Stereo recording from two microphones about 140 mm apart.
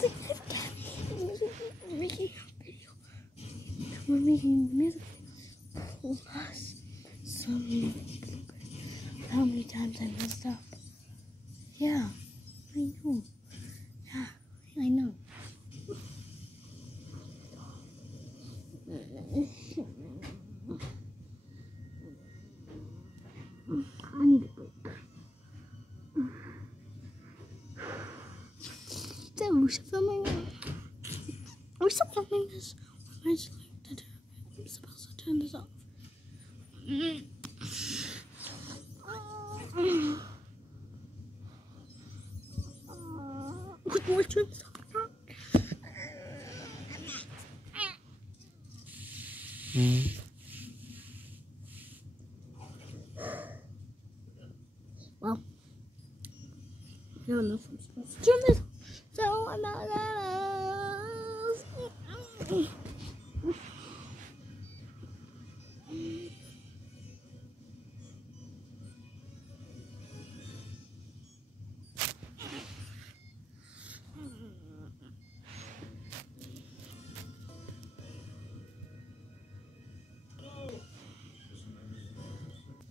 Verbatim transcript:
making a video. We're making music plus some. How many times I messed up? Yeah, I know. Yeah, I know. I need a break. So we're still filming. Are we still filming this? I just like to I'm supposed to turn this off. What more turn this off? Mm. Well, I don't know if I'm supposed to turn this off, so I'm not gonna.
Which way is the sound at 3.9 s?
20° left (ahead or behind).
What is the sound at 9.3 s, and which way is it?
Whispering, 30° left (ahead or behind).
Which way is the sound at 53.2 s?
10° right (ahead or behind).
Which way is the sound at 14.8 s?
5° left (ahead or behind).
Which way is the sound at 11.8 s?
20° left (ahead or behind).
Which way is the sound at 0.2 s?
25° left (ahead or behind).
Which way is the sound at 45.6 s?
15° left (ahead or behind).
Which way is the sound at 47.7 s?
10° right (ahead or behind).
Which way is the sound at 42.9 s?
35° right (ahead or behind).